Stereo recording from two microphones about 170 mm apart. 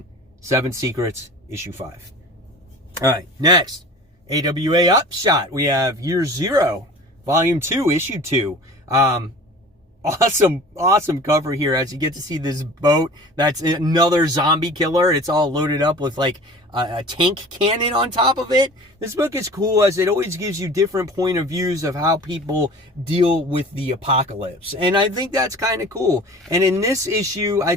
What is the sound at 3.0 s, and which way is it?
Speech, 20° right (ahead or behind).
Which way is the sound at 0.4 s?
20° right (ahead or behind).